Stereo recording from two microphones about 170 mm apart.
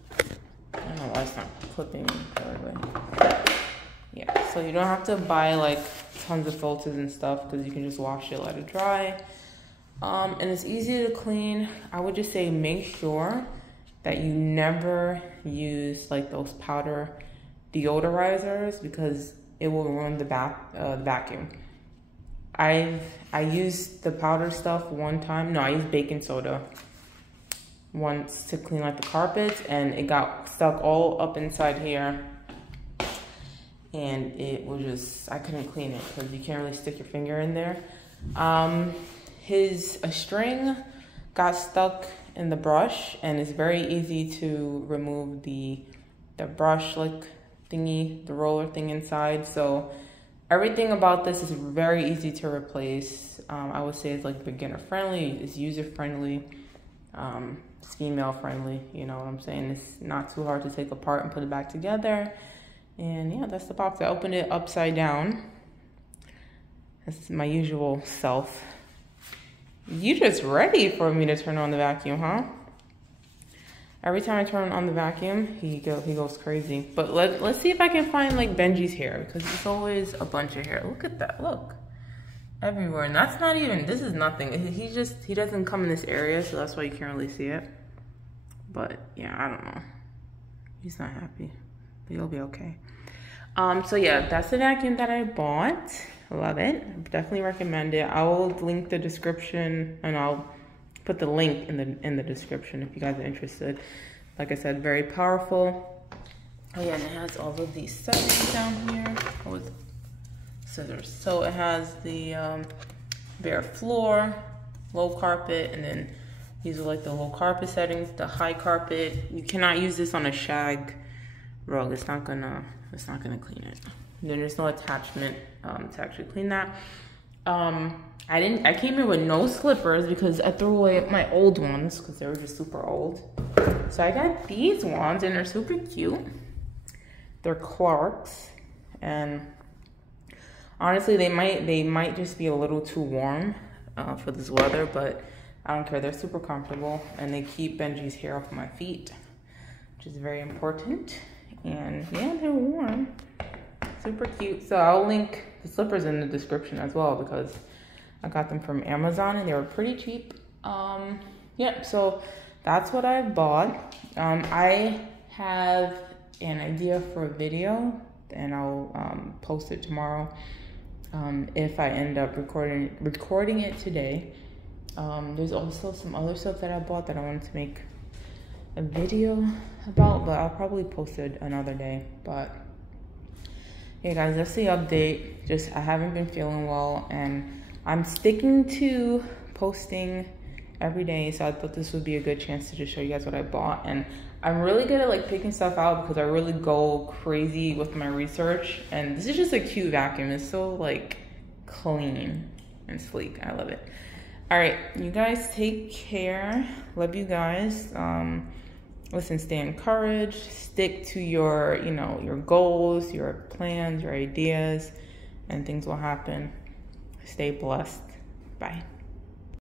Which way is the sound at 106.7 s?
Centre (ahead or behind).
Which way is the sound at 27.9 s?
15° right (ahead or behind).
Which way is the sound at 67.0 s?
5° right (ahead or behind).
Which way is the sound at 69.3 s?
25° right (ahead or behind).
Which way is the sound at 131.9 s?
25° right (ahead or behind).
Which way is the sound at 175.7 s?
30° right (ahead or behind).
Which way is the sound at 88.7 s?
5° right (ahead or behind).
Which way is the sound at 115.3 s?
10° right (ahead or behind).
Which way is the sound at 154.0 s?
Centre (ahead or behind).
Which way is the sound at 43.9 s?
5° right (ahead or behind).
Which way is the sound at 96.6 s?
15° left (ahead or behind).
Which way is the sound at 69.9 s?
Centre (ahead or behind).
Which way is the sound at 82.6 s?
20° left (ahead or behind).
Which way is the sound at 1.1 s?
5° left (ahead or behind).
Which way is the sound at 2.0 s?
10° right (ahead or behind).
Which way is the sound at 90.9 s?
5° left (ahead or behind).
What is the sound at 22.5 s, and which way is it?
A woman's voice, 10° right (ahead or behind).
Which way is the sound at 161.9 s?
15° right (ahead or behind).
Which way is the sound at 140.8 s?
5° left (ahead or behind).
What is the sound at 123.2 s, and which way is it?
Speech, 30° right (ahead or behind).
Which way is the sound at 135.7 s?
15° left (ahead or behind).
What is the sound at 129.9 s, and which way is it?
Speech, 40° right (ahead or behind).